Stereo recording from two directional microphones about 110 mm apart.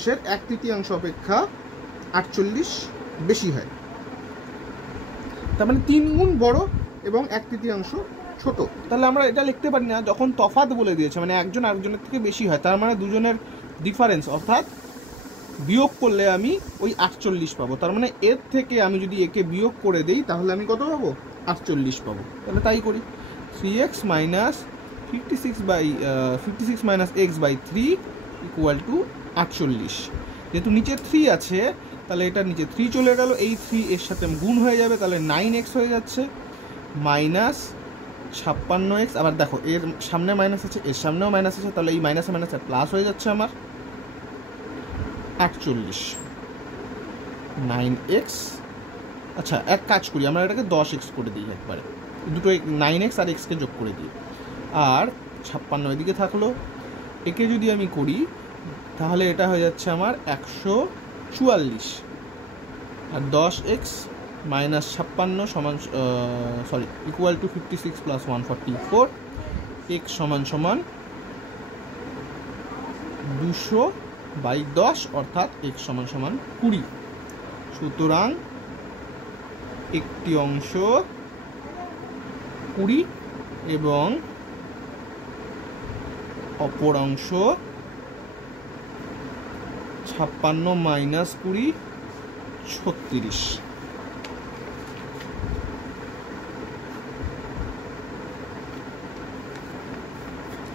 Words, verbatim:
Set এক তৃতীয়াংশ অপেক্ষা আটচল্লিশ বেশি হয়, তার মানে তিন গুণ বড় এবং এক তৃতীয়াংশ ছোট। তাহলে আমরা এটা লিখতে পারি না, যখন তফাৎ বলে দিয়েছে মানে একজন আরেকজনের থেকে বেশি হয়, তার মানে দুজনের ডিফারেন্স অর্থাৎ বিয়োগ করলে আমি ওই আটচল্লিশ পাবো। তার মানে এর থেকে আমি যদি একে বিয়োগ করে দিই তাহলে আমি কত পাবো? আটচল্লিশ পাবো। তাহলে তাই করি, three x minus fifty six by fifty six minus x by three equal to আটচল্লিশ। যেহেতু নিচে থ্রি আছে তাহলে এটা নিচে থ্রি চলে গেল, এই থ্রি এর সাথে গুণ হয়ে যাবে, তাহলে নাইন এক্স হয়ে যাচ্ছে মাইনাস ছাপ্পান্ন এক্স। আবার দেখো এর সামনে মাইনাস আছে, এর সামনেও মাইনাস আছে, তাহলে এই মাইনাসে মাইনাসে প্লাস হয়ে যাচ্ছে আমার আটচল্লিশ নাইন এক্স। আচ্ছা এক কাজ করি, আমরা এটাকে দশ এক্স করে দিই একবারে, দুটো নাইন এক্স আর এক্সকে যোগ করে দিই, আর ছাপ্পান্ন এদিকে থাকলো। একে যদি আমি করি তাহলে এটা হয়ে যাচ্ছে আমার একশো চুয়াল্লিশ, আর দশ এক্স মাইনাস ছাপ্পান্ন সমান sorry equal to fifty six plus one forty four, x সমান সমান দুশো বাই দশ অর্থাৎ এক্স সমান সমান কুড়ি। সুতরাং একটি অংশ কুড়ি এবং অপর অংশ ছাপ্পান্ন মাইনাস কুড়ি ছত্রিশ।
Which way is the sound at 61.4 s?
65° right (ahead or behind).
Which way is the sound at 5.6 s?
55° right (ahead or behind).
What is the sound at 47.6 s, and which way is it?
Speech, 65° right (ahead or behind).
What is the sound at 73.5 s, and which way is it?
Speech, 75° right (ahead or behind).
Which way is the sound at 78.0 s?
90° right.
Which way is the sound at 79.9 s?
90° right.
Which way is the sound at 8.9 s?
65° right (ahead or behind).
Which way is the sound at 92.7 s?
80° right.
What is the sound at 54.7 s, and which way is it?
Speech, 70° right (ahead or behind).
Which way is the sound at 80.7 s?
90° right.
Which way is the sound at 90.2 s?
90° right.